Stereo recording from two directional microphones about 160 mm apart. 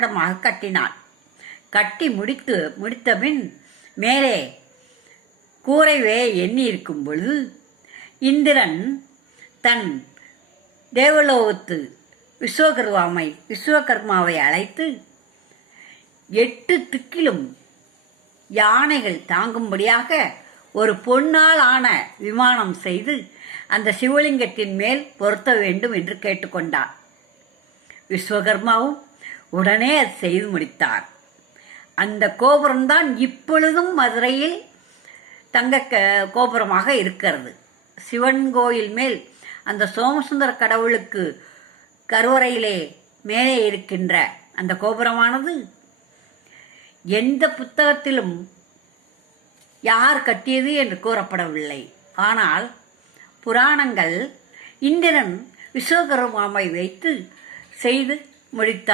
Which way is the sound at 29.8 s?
40° left (ahead or behind).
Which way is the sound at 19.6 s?
30° left (ahead or behind).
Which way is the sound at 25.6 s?
35° left (ahead or behind).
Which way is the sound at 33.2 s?
40° left (ahead or behind).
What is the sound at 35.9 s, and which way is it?
Speech, 40° left (ahead or behind).